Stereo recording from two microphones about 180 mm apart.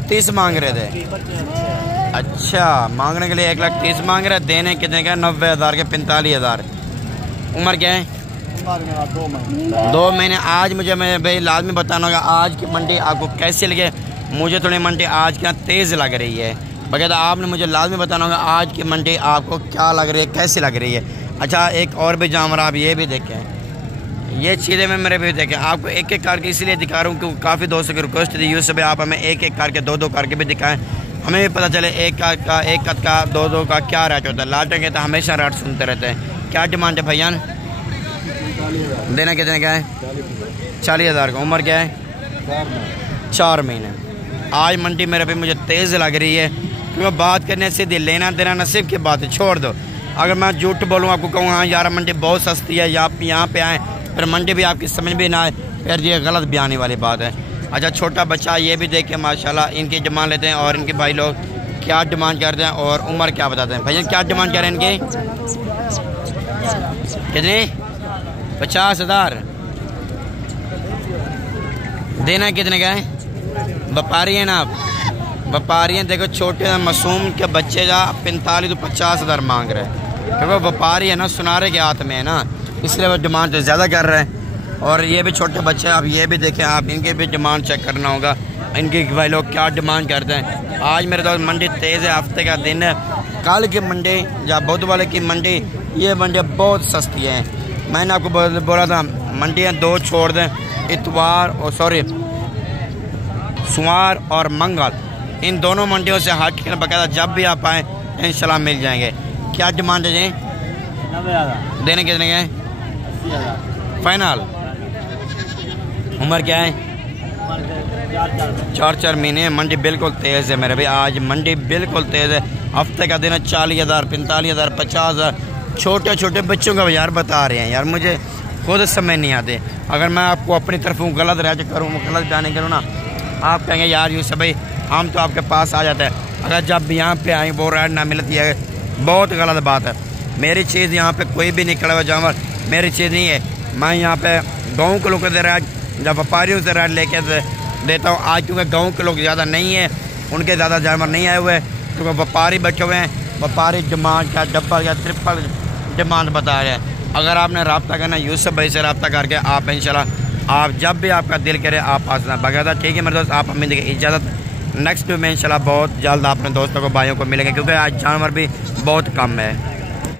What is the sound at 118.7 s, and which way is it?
Speech, 10° right (ahead or behind).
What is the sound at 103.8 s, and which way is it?
Speech, 10° right (ahead or behind).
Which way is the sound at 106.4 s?
Centre (ahead or behind).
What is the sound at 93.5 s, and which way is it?
Speech, 20° right (ahead or behind).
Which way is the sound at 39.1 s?
15° right (ahead or behind).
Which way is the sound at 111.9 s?
5° right (ahead or behind).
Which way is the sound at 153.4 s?
20° right (ahead or behind).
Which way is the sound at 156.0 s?
Centre (ahead or behind).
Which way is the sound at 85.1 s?
30° right (ahead or behind).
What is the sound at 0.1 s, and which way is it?
Speech, 15° right (ahead or behind).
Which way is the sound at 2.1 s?
10° right (ahead or behind).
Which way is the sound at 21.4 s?
15° right (ahead or behind).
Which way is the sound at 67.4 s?
5° right (ahead or behind).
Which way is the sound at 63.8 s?
10° right (ahead or behind).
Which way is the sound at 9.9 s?
Centre (ahead or behind).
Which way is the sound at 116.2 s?
10° right (ahead or behind).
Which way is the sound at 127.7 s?
15° right (ahead or behind).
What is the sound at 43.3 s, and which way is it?
Speech, 10° right (ahead or behind).